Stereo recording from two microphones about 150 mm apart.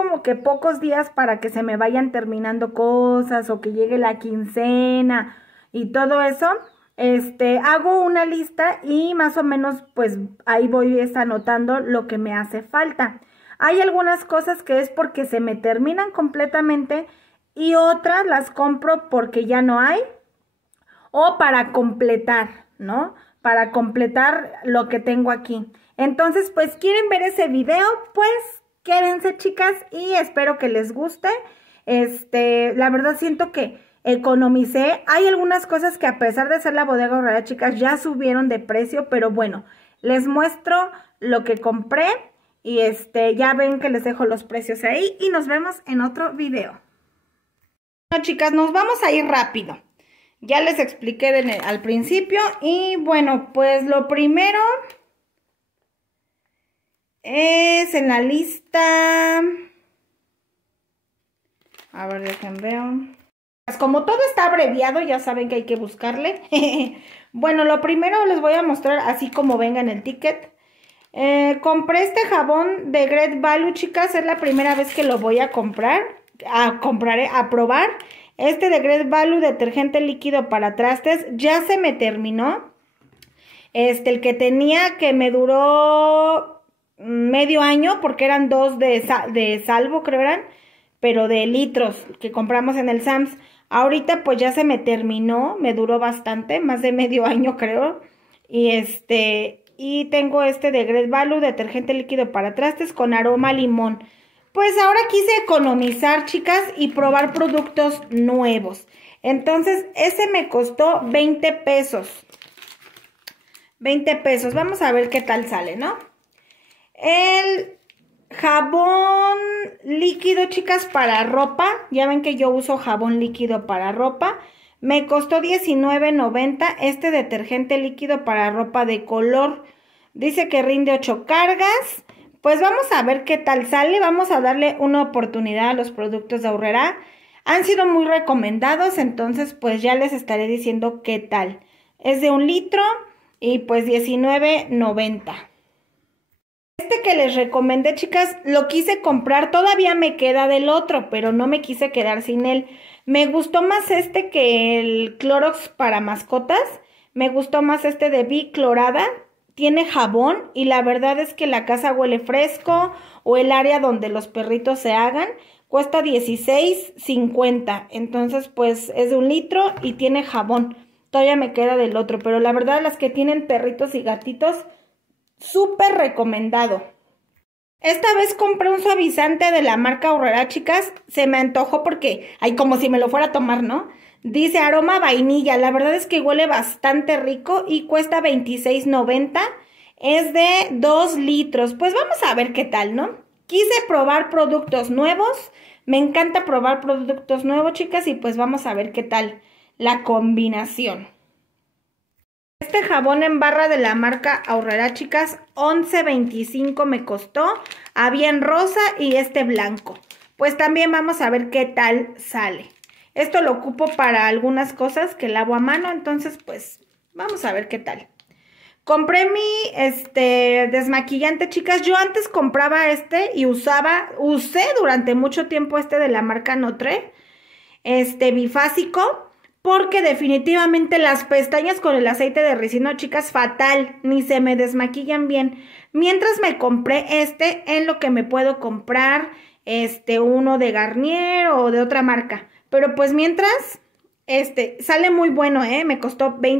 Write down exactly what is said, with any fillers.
como que pocos días para que se me vayan terminando cosas o que llegue la quincena y todo eso, este, hago una lista y más o menos pues ahí voy anotando lo que me hace falta. Hay algunas cosas que es porque se me terminan completamente y otras las compro porque ya no hay o para completar, ¿no? Para completar lo que tengo aquí. Entonces, pues, ¿quieren ver ese video? Pues, quédense, chicas, y espero que les guste. Este, la verdad siento que economicé. Hay algunas cosas que a pesar de ser la Bodega Aurrera, chicas, ya subieron de precio, pero bueno, les muestro lo que compré. Y este, ya ven que les dejo los precios ahí y nos vemos en otro video. Bueno, chicas, nos vamos a ir rápido. Ya les expliqué de, al principio y bueno, pues lo primero es en la lista. A ver, déjenme ver. Pues como todo está abreviado, ya saben que hay que buscarle. Bueno, lo primero les voy a mostrar así como venga en el ticket. Eh, compré este jabón de Great Value, chicas, es la primera vez que lo voy a comprar, a compraré, a probar. Este de Great Value, detergente líquido para trastes, ya se me terminó. Este, el que tenía que me duró medio año, porque eran dos de, de salvo, creo eran, pero de litros, que compramos en el Sam's. Ahorita pues ya se me terminó, me duró bastante, más de medio año creo. Y este... Y tengo este de Great Value, detergente líquido para trastes con aroma a limón. Pues ahora quise economizar, chicas, y probar productos nuevos. Entonces, ese me costó veinte pesos. veinte pesos. Vamos a ver qué tal sale, ¿no? El jabón líquido, chicas, para ropa. Ya ven que yo uso jabón líquido para ropa. Me costó diecinueve noventa este detergente líquido para ropa de color. Dice que rinde ocho cargas. Pues vamos a ver qué tal sale. Vamos a darle una oportunidad a los productos de Aurrera. Han sido muy recomendados, entonces pues ya les estaré diciendo qué tal. Es de un litro y pues diecinueve noventa. Este que les recomendé, chicas, lo quise comprar. Todavía me queda del otro, pero no me quise quedar sin él. Me gustó más este que el Clorox para mascotas. Me gustó más este de biclorada. Tiene jabón y la verdad es que la casa huele fresco o el área donde los perritos se hagan. Cuesta dieciséis cincuenta. Entonces pues es de un litro y tiene jabón. Todavía me queda del otro, pero la verdad las que tienen perritos y gatitos, súper recomendado. Esta vez compré un suavizante de la marca Aurrera, chicas. Se me antojó porque, ay, como si me lo fuera a tomar, ¿no? Dice aroma vainilla. La verdad es que huele bastante rico y cuesta veintiséis noventa. Es de dos litros. Pues vamos a ver qué tal, ¿no? Quise probar productos nuevos. Me encanta probar productos nuevos, chicas, y pues vamos a ver qué tal la combinación. Este jabón en barra de la marca Aurrera, chicas, once veinticinco me costó. Había en rosa y este blanco. Pues también vamos a ver qué tal sale. Esto lo ocupo para algunas cosas que lavo a mano, entonces pues vamos a ver qué tal. Compré mi este desmaquillante, chicas. Yo antes compraba este y usaba, usé durante mucho tiempo este de la marca Notre, este bifásico. Porque definitivamente las pestañas con el aceite de ricino, chicas, fatal. Ni se me desmaquillan bien. Mientras me compré este, en lo que me puedo comprar este uno de Garnier o de otra marca. Pero pues mientras, este, sale muy bueno, ¿eh? Me costó veinte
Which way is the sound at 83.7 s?
Centre (ahead or behind).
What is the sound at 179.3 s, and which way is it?
Speech, centre (ahead or behind).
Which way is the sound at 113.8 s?
Centre (ahead or behind).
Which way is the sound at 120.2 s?
5° left (ahead or behind).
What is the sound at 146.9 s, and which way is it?
Speech, 10° right (ahead or behind).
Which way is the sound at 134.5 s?
5° left (ahead or behind).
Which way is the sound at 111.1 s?
Centre (ahead or behind).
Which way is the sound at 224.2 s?
Centre (ahead or behind).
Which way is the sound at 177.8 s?
5° right (ahead or behind).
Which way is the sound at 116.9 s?
15° left (ahead or behind).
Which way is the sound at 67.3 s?
Centre (ahead or behind).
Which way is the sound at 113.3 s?
Centre (ahead or behind).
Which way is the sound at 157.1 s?
5° right (ahead or behind).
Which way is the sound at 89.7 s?
5° left (ahead or behind).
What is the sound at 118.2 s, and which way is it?
Speech, 10° left (ahead or behind).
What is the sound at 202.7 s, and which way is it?
Speech, 10° right (ahead or behind).